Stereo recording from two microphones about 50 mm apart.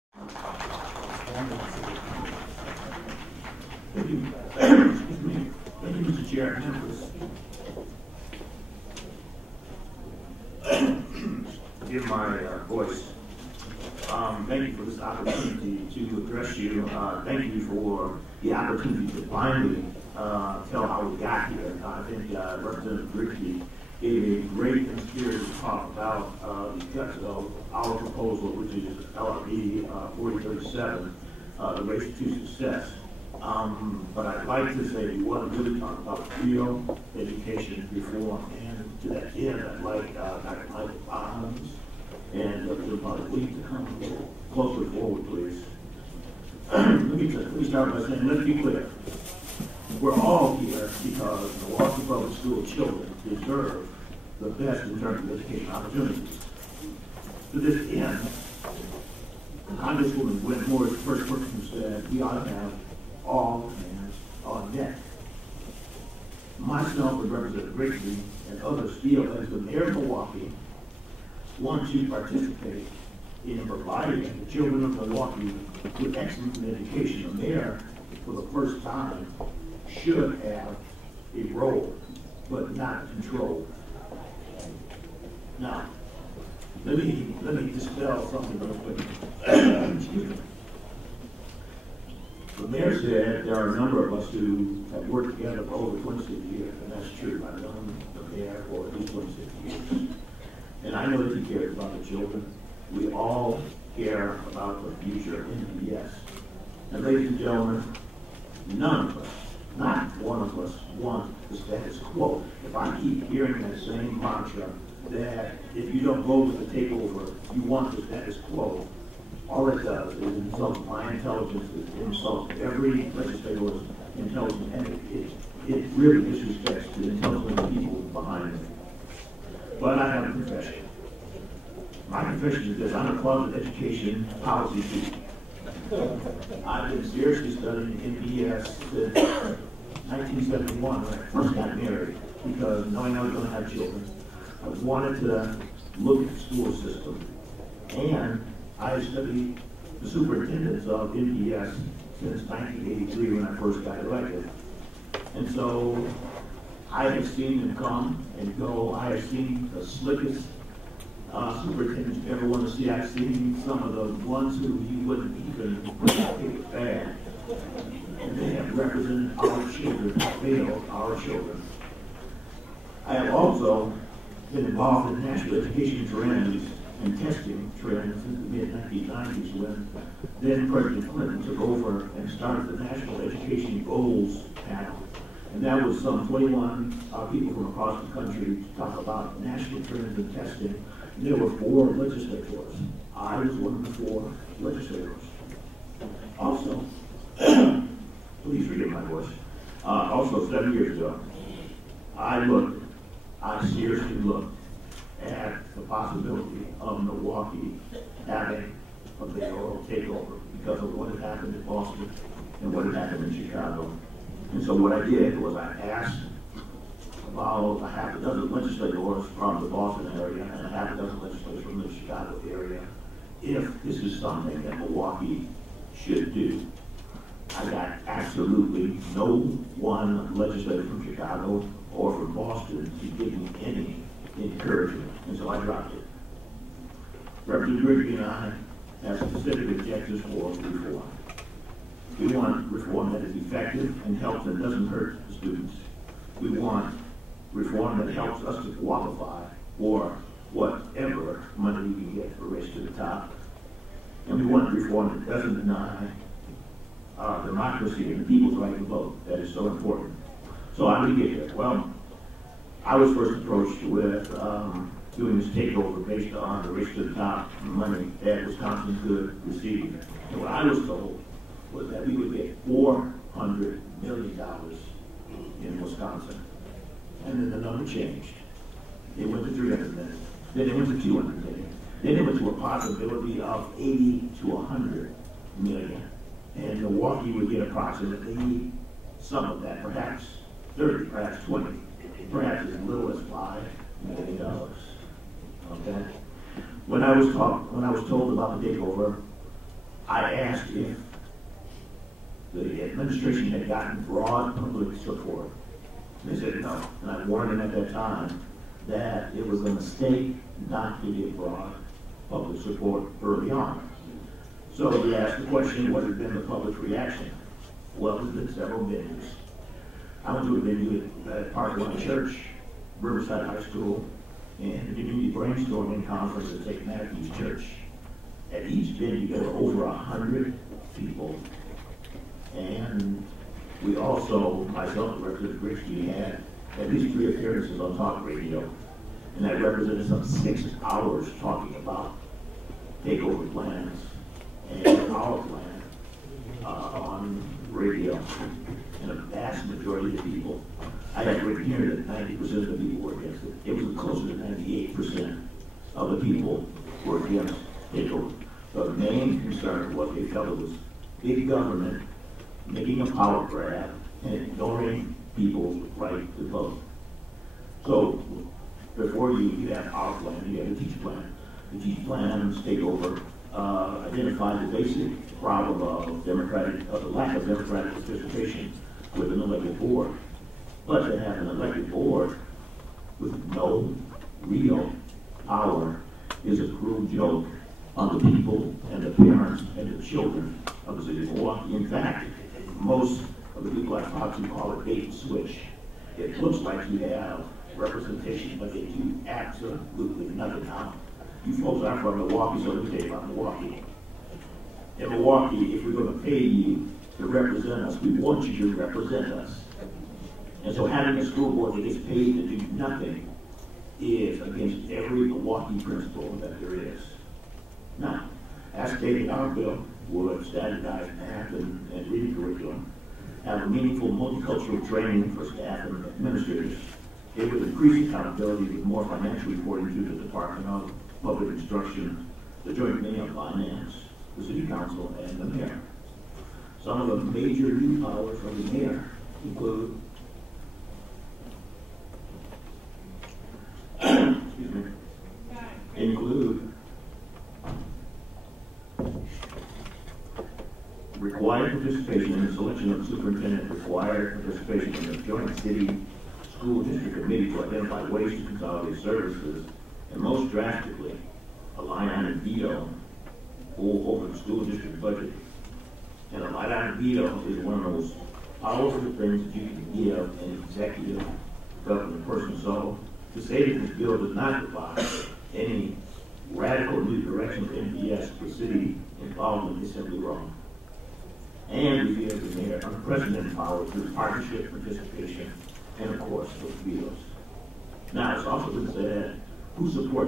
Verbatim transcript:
Let him, excuse me, let him use a chair. Give my uh, voice. Um, thank you for this opportunity to address you. Uh, thank you for the opportunity to finally uh, tell how we got here. Uh, I think uh, Representative Grigsby gave a great and spirited talk about uh, the guts of our proposal, which is L R B uh, forty thirty-seven, uh, the race to success. Um, but I'd like to say we want to really talk about real education reform, and to that end, I'd like uh, Doctor Michael Bonds and Representative Potter Lee to come a little closer forward, please. let, me, let me start by saying, let's be clear. We're all here because the Milwaukee Public School children deserve the best in terms of education opportunities. To this end, Congresswoman Wentworth's first person said we ought to have all hands on deck. Myself and Representative Grigsby and others feel that as the mayor of Milwaukee want to participate in providing the children of Milwaukee with excellence in education. The mayor, for the first time, should have a role, but not control. Now, let me let me dispel something real quick. Excuse me. The mayor said there are a number of us who have worked together for over twenty-six years, and that's true. I've known the mayor for at least twenty-six years. And I know that he cares about the children. We all care about the future in the yes. And ladies and gentlemen, none of us, not one of us, want the status quo. If I keep hearing that same mantra that if you don't go with the takeover, you want the status quo, all it does is insult my intelligence, it insults every legislator's intelligence, and it, it, it really disrespects the intelligence of the people behind me. But I have a confession. My confession is this: I'm a closet education policy student. I've been seriously studying N B S since nineteen seventy-one when I first got married, because knowing I was going to have children, I wanted to look at the school system. And I studied the superintendents of N B S since nineteen eighty-three when I first got elected. And so I have seen them come and go. I have seen the slickest uh, superintendents you ever want to see. I've seen some of the ones who you wouldn't even take bad. And they have represented our children, failed our children. I have also been involved in national education trends and testing trends since the mid nineteen nineties when then President Clinton took over and started the National Education Goals panel. And that was some twenty-one uh, people from across the country to talk about national trends and testing. And there were four legislators. I was one of the four legislators. Also, please forgive my voice. Uh, also, seven years ago, I looked, I seriously looked at the possibility of Milwaukee having a mayoral takeover because of what had happened in Boston and what had happened in Chicago. And so what I did was I asked about a half a dozen legislators from the Boston area and a half a dozen legislators from the Chicago area if this is something that Milwaukee should do. I got absolutely no one legislator from Chicago or from Boston to give me any encouragement, and so I dropped it. Representative Grigsby and I have specific objectives for reform. We want reform that is effective and helps and doesn't hurt the students. We want reform that helps us to qualify for whatever money we can get for Race to the Top. And we want reform that doesn't deny our democracy and the people's right to vote. That is so important. So how do we get here? Well, I was first approached with um, doing this takeover based on the race to the top money that Wisconsin could receive. And what I was told was that we would get four hundred million dollars in Wisconsin. And then the number changed. It went to three hundred million. Then it went to two hundred million. Then it went to a possibility of eighty to one hundred million. And Milwaukee would get approximately some of that, perhaps thirty, perhaps twenty, perhaps as little as five million dollars. Okay. When I was talk, when I was told about the takeover, I asked if the administration had gotten broad public support. They said no, and I warned them at that time that it was a mistake not to get broad public support early on. So we asked the question, what has been the public reaction? Well, there's been several venues. I went to a venue at Park One Church, Riverside High School, and the community brainstorming conference at Saint Matthew's Church. At each venue, there were over a hundred people. And we also, myself, Representative Grigsby, had at least three appearances on talk radio. And that represented some six hours talking about takeover plans and our plan uh, on radio. And a vast majority of people, I had written here that ninety percent of the people were against it. It was closer to ninety-eight percent of the people were against takeover. The main concern was they felt it was big government making a power grab and ignoring people's right to vote. So before you, you have our plan, you have a teach plan. The teach plan, takeover, uh, identified the basic problem of democratic, of the lack of democratic participation with an elected board. But to have an elected board with no real power is a cruel joke on the people and the parents and the children of the city of Milwaukee. In fact, most of the people I talked to call it bait and switch. It looks like you have representation, but they do absolutely nothing. Now, you folks are from Milwaukee, so let me tell you about Milwaukee. In Milwaukee, if we're going to pay you to represent us, we want you to represent us. And so having a school board that gets paid to do nothing is against every Milwaukee principle that there is. Now, as stated, our bill would standardize math and, and reading curriculum, have a meaningful multicultural training for staff and administrators. It would increase accountability with more financial reporting to the Department of Public Instruction, the Joint Committee on Finance, the City Council, and the Mayor. Some of the major new powers from the Mayor include excuse me, include required participation in the selection of the superintendent, required participation in the joint city school district committee to identify ways to consolidate services, and most drastically, a line item veto over the school district budget. And a line item veto is one of those powerful things that you can give an executive government person. So to say that this bill does not provide any radical new direction to N P S for city involvement is simply wrong. And we give the mayor unprecedented power through partnership, participation, and of course, those vetoes. Now, it's also been said, who supports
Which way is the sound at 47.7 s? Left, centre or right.
Centre.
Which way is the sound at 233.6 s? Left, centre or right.
Centre.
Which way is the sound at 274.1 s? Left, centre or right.
Centre.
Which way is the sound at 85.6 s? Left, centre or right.
Centre.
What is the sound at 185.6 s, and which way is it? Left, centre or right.
A man's voice, centre.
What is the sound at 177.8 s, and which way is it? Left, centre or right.
A man's voice, centre.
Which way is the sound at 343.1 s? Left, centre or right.
Centre.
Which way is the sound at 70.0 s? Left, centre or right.
Centre.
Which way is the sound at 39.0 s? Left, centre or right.
Centre.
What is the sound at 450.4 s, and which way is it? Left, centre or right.
Vehicle, right.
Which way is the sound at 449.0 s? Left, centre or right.
Right.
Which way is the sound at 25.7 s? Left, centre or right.
Centre.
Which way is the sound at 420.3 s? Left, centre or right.
Centre.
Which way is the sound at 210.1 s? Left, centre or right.
Centre.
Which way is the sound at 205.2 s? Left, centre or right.
Centre.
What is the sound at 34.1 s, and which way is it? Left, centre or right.
A man's voice, right.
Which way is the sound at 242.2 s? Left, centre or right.
Centre.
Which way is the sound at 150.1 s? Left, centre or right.
Right.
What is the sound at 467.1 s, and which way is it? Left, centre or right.
A man's voice, right.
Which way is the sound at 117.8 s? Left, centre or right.
Right.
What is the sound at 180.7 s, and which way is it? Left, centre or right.
A man's voice, centre.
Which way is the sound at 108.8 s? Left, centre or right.
Centre.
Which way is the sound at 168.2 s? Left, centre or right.
Centre.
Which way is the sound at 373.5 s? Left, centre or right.
Centre.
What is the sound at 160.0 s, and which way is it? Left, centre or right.
A man's voice, centre.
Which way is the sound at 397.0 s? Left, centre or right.
Centre.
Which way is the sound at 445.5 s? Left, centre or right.
Centre.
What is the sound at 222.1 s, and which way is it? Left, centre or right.
A man's voice, right.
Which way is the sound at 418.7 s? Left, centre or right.
Centre.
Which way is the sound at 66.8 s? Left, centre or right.
Centre.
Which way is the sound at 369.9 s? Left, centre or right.
Right.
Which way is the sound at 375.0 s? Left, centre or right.
Centre.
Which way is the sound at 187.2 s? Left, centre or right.
Centre.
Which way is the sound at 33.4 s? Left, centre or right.
Centre.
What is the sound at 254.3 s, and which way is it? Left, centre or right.
A man's voice, centre.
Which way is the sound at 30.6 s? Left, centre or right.
Centre.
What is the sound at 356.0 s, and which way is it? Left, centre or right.
Speech, centre.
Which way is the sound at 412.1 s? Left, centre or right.
Right.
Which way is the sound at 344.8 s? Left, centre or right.
Right.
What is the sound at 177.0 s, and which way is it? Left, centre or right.
A man's voice, right.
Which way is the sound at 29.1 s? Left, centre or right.
Centre.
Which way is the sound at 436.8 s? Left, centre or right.
Centre.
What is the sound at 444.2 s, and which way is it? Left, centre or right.
Throat clearing, centre.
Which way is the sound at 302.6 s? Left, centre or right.
Centre.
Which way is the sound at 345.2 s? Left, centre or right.
Centre.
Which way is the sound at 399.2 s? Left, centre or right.
Centre.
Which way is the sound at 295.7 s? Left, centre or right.
Centre.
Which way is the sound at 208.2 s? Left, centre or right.
Centre.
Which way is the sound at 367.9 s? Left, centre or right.
Centre.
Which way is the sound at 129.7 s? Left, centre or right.
Centre.